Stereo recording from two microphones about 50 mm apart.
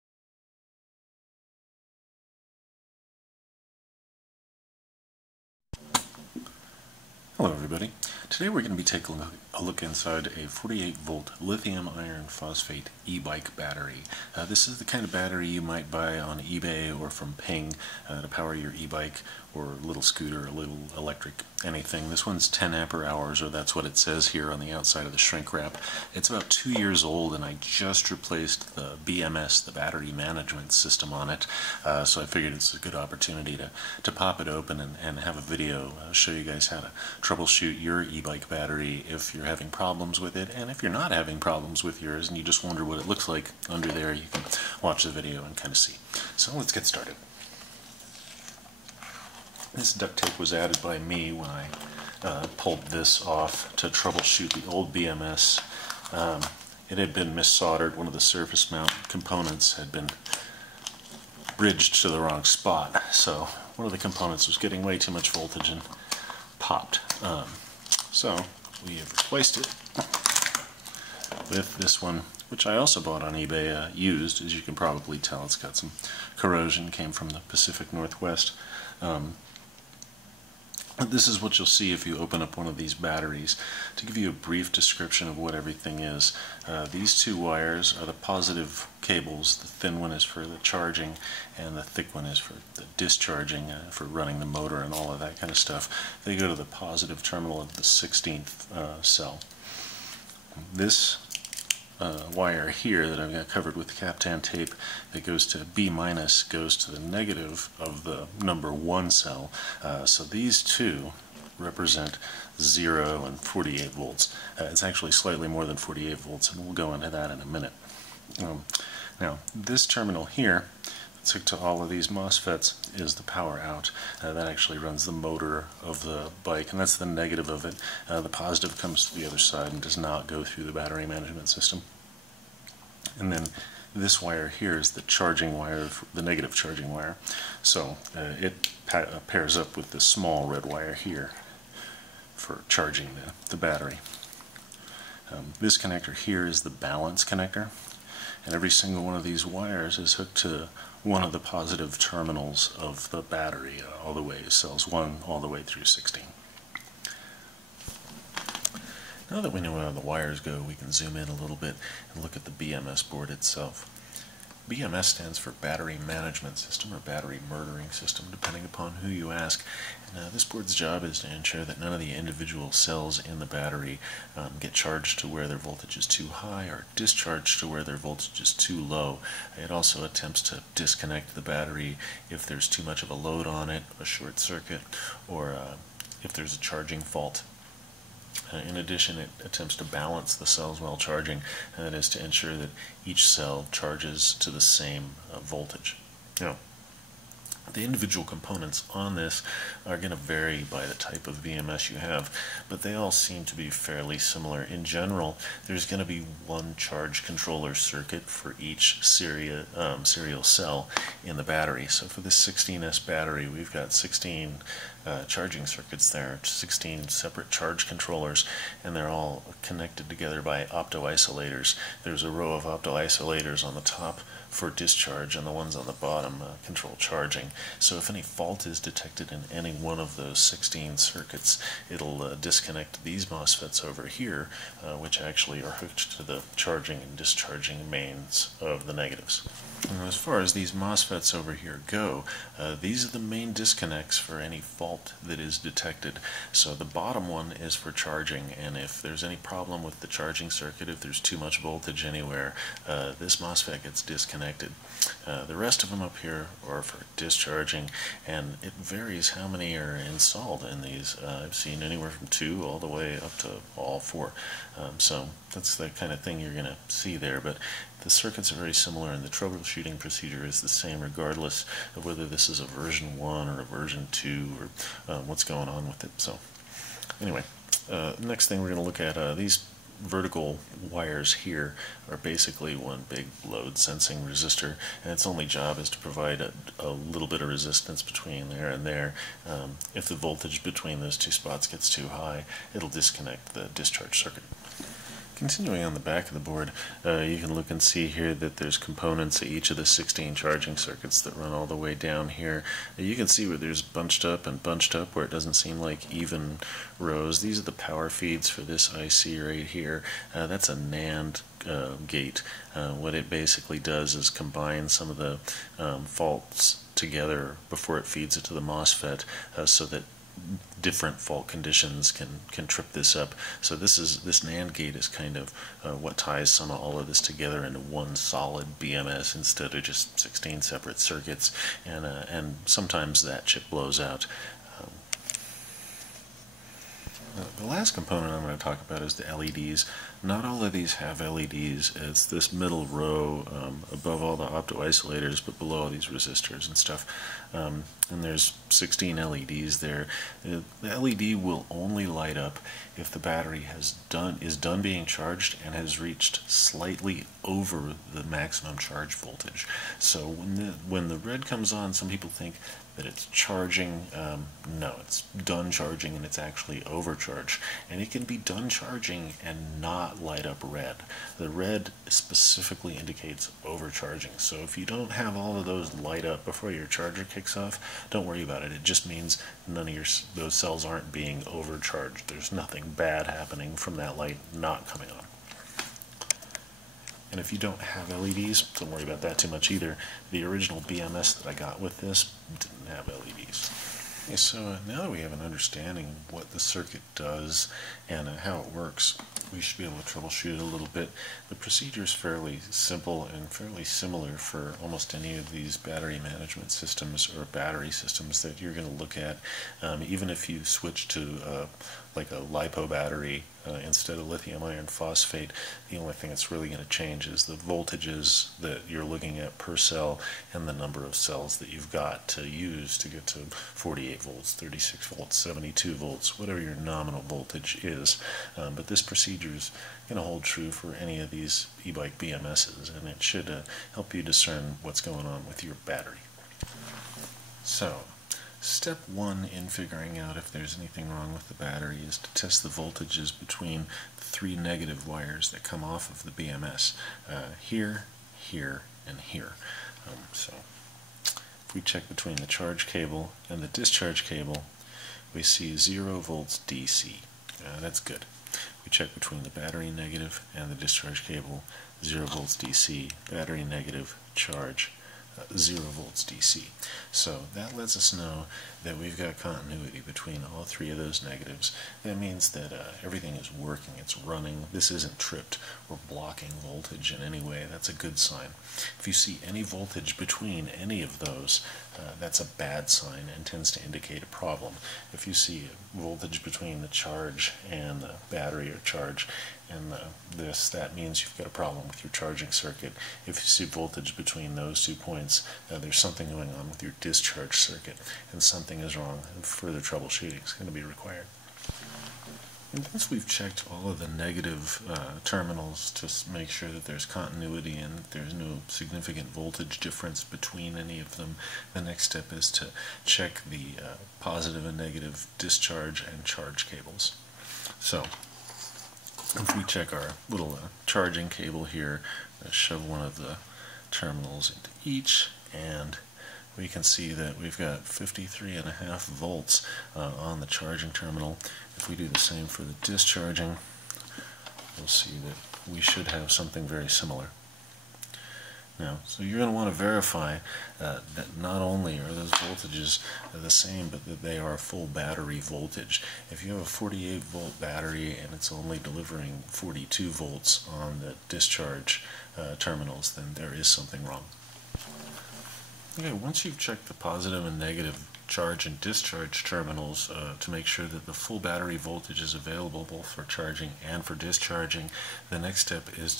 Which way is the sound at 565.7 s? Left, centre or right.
Right.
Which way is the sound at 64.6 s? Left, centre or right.
Right.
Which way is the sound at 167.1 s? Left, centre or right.
Right.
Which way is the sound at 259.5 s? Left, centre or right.
Centre.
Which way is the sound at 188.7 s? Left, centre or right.
Right.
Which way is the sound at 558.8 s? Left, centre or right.
Centre.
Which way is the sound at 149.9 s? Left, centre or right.
Right.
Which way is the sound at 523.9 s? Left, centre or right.
Right.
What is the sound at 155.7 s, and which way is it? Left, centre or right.
Speech, right.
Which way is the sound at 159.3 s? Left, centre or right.
Centre.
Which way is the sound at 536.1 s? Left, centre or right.
Right.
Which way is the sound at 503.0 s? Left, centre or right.
Centre.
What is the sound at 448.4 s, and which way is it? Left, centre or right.
Speech, centre.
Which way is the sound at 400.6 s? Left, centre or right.
Right.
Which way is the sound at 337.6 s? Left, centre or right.
Right.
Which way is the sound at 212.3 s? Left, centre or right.
Centre.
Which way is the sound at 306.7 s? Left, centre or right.
Centre.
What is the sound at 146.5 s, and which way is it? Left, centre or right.
Speech, right.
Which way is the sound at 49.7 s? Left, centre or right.
Right.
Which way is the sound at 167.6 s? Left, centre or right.
Centre.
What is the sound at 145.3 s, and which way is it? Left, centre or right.
Speech, right.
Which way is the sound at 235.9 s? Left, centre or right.
Centre.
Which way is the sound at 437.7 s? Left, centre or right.
Centre.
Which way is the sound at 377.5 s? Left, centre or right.
Right.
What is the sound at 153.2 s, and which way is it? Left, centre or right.
Speech, right.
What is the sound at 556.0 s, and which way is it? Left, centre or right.
Speech, right.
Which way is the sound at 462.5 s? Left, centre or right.
Right.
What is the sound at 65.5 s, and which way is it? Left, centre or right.
Speech, right.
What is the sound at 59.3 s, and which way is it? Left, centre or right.
Speech, right.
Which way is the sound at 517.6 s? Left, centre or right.
Right.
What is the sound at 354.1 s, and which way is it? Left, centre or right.
Speech, right.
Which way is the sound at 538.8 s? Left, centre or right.
Right.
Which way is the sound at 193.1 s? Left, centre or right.
Centre.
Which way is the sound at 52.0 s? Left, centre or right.
Right.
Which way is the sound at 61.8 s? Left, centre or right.
Right.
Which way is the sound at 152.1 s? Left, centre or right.
Right.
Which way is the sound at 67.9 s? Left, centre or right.
Right.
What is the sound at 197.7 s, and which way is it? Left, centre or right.
Speech, right.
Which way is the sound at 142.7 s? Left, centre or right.
Right.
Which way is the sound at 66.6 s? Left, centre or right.
Right.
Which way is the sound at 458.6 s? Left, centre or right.
Right.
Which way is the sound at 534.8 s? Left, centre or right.
Right.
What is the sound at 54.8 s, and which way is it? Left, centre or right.
Speech, right.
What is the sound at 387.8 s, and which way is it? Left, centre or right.
Speech, right.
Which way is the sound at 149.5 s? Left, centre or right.
Right.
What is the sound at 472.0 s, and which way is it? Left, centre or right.
Speech, centre.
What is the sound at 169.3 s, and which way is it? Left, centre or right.
Speech, centre.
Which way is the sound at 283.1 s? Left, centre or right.
Centre.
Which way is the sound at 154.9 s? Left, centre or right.
Right.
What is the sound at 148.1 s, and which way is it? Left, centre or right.
Speech, right.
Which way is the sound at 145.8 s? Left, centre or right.
Right.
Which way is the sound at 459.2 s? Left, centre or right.
Right.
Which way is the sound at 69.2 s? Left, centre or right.
Centre.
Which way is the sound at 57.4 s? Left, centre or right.
Right.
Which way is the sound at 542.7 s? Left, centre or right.
Right.